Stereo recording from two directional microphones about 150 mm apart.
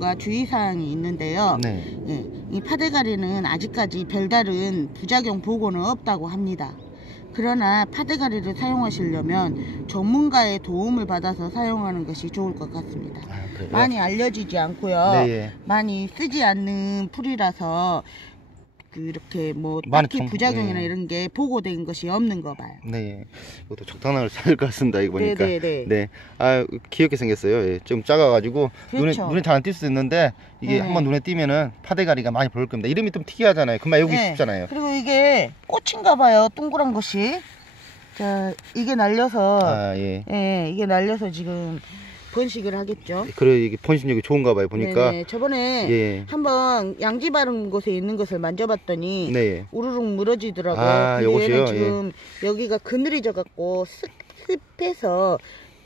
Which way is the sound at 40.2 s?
20° left (ahead or behind).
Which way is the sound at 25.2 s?
50° left (ahead or behind).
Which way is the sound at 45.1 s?
35° left (ahead or behind).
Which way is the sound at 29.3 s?
Centre (ahead or behind).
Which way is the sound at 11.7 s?
25° left (ahead or behind).